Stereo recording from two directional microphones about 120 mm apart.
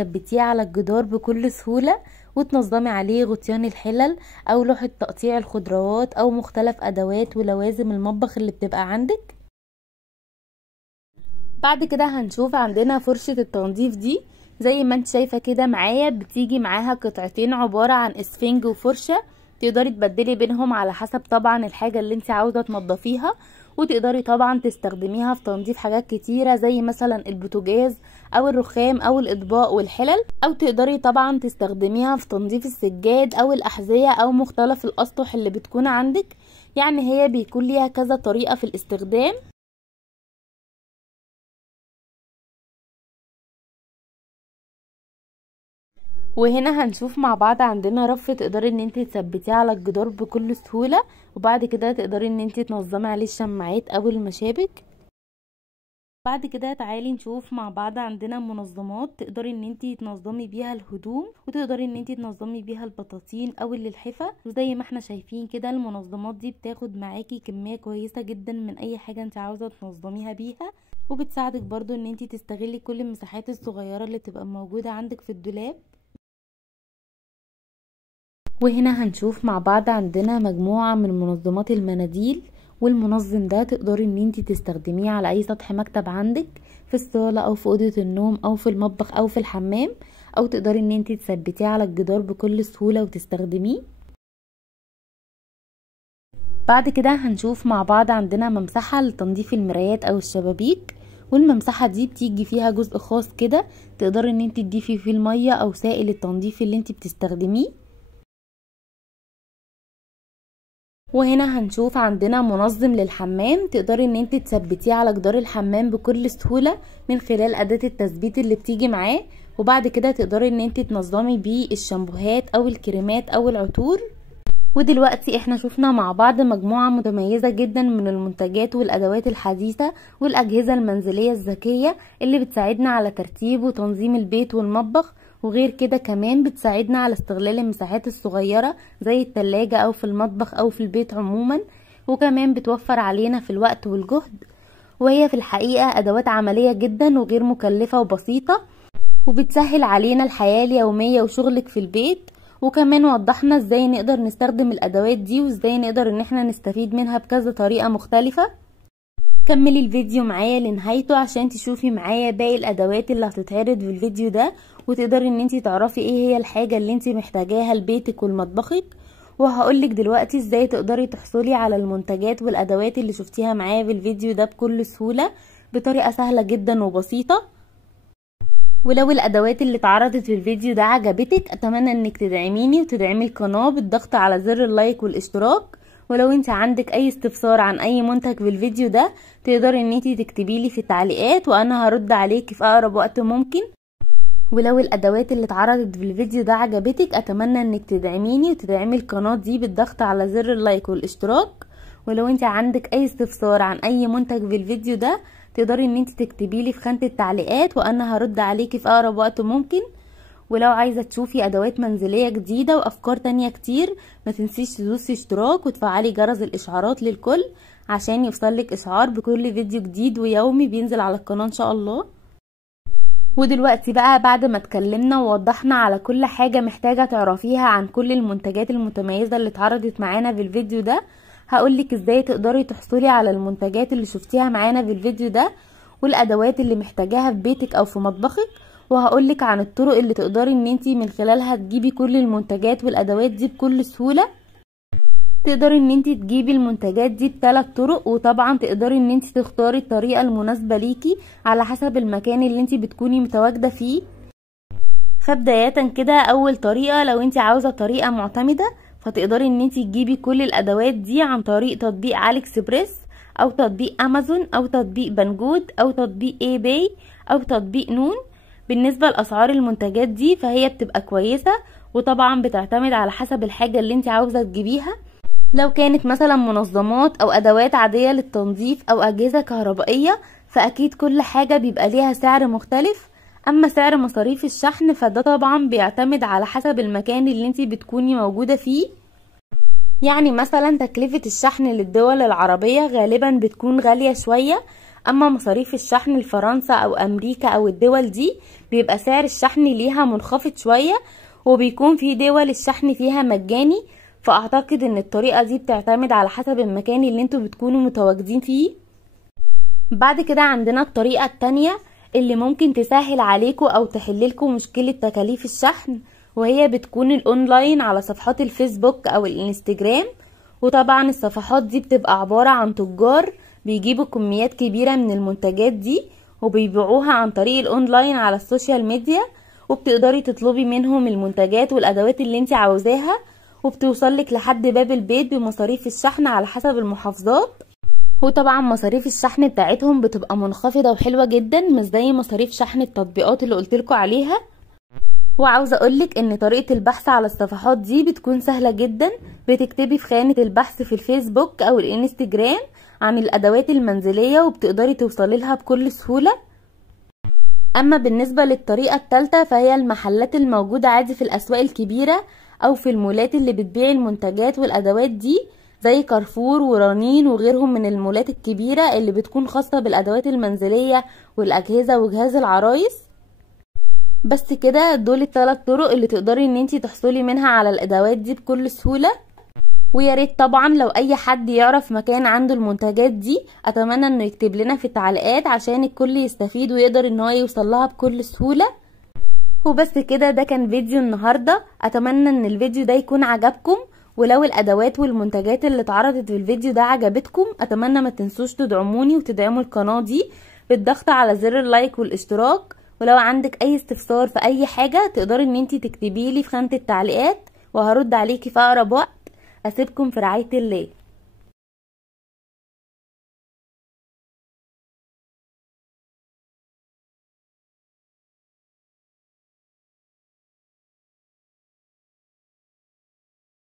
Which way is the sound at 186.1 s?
20° left (ahead or behind).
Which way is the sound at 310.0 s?
20° left (ahead or behind).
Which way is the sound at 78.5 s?
25° left (ahead or behind).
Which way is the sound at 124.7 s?
20° left (ahead or behind).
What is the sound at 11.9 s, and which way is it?
A woman's voice, 30° left (ahead or behind).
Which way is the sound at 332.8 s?
30° left (ahead or behind).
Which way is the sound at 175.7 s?
20° left (ahead or behind).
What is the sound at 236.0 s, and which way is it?
A woman's voice, 25° left (ahead or behind).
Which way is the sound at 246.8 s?
20° left (ahead or behind).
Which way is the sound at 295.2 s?
15° left (ahead or behind).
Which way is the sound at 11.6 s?
40° left (ahead or behind).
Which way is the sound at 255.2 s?
20° left (ahead or behind).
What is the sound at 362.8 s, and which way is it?
A woman's voice, 15° left (ahead or behind).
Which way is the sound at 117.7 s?
25° left (ahead or behind).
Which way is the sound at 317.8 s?
30° left (ahead or behind).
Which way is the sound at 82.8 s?
20° left (ahead or behind).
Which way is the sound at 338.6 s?
20° left (ahead or behind).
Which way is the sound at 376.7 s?
20° left (ahead or behind).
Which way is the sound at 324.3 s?
25° left (ahead or behind).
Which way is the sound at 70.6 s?
35° left (ahead or behind).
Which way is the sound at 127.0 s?
20° left (ahead or behind).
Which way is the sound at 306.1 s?
20° left (ahead or behind).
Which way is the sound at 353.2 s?
25° left (ahead or behind).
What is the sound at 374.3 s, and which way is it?
Speech, 35° left (ahead or behind).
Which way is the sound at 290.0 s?
35° left (ahead or behind).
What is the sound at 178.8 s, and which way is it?
A woman's voice, 25° left (ahead or behind).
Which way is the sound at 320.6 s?
15° left (ahead or behind).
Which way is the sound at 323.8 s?
10° left (ahead or behind).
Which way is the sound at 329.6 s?
25° left (ahead or behind).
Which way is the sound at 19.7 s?
25° left (ahead or behind).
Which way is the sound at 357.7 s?
30° left (ahead or behind).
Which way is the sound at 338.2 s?
40° left (ahead or behind).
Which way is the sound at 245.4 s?
20° left (ahead or behind).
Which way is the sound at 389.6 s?
25° left (ahead or behind).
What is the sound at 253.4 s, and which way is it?
A woman's voice, 25° left (ahead or behind).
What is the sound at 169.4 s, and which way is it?
A woman's voice, 20° left (ahead or behind).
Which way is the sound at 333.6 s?
20° left (ahead or behind).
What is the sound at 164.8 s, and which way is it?
A woman's voice, 20° left (ahead or behind).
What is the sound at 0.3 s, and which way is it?
A woman's voice, 25° left (ahead or behind).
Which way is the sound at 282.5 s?
25° left (ahead or behind).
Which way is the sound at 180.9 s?
25° left (ahead or behind).